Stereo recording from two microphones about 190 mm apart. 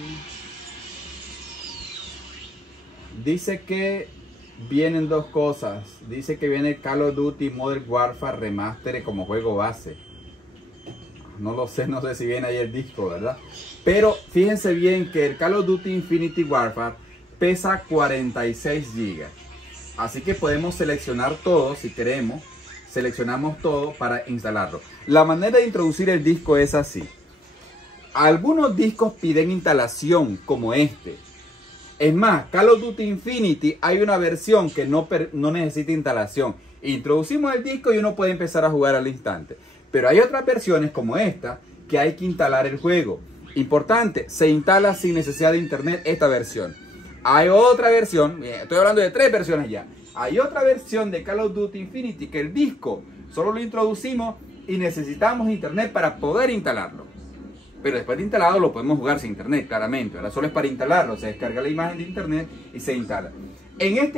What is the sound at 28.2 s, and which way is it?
A man's voice, 15° left (ahead or behind).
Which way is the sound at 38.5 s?
15° left (ahead or behind).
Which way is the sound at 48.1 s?
15° left (ahead or behind).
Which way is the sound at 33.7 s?
20° left (ahead or behind).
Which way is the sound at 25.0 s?
20° left (ahead or behind).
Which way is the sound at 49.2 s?
Centre (ahead or behind).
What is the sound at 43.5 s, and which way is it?
Speech, 15° left (ahead or behind).